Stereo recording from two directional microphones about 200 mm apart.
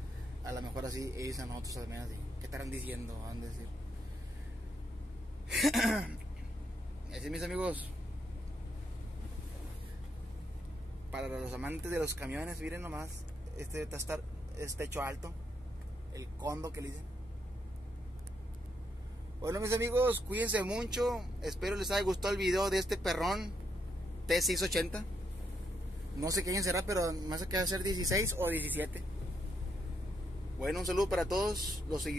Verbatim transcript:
A lo mejor así ellos a nosotros también así. ¿Qué estarán diciendo? Van a decir. Así, mis amigos, para los amantes de los camiones, miren nomás, este está estar, es techo alto, el condo que le dicen. Bueno, mis amigos, cuídense mucho. Espero les haya gustado el video de este perrón T seiscientos ochenta. No sé qué año será, pero más que va a ser dieciséis o diecisiete. Bueno, un saludo para todos los seguidores.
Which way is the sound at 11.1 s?
5° right (ahead or behind).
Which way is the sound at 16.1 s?
15° right (ahead or behind).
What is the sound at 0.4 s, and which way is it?
Speech, 15° right (ahead or behind).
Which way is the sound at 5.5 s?
Centre (ahead or behind).